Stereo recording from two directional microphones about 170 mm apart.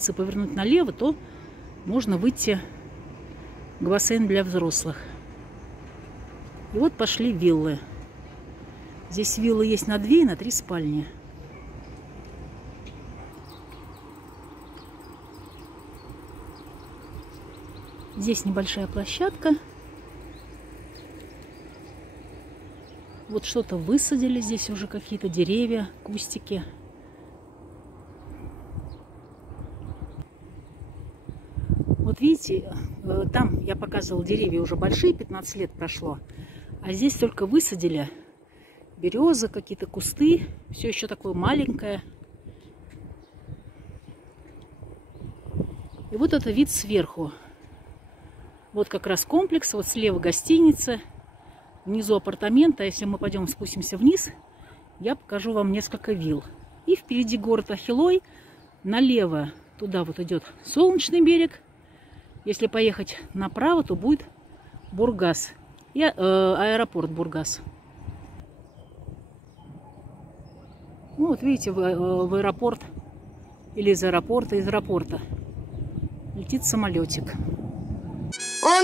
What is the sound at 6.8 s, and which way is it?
Speech, 10° right (ahead or behind).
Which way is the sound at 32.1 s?
10° right (ahead or behind).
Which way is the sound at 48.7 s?
5° right (ahead or behind).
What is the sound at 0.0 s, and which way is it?
Speech, 10° right (ahead or behind).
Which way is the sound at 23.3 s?
5° right (ahead or behind).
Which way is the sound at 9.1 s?
15° right (ahead or behind).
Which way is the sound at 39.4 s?
15° right (ahead or behind).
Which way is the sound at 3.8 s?
10° right (ahead or behind).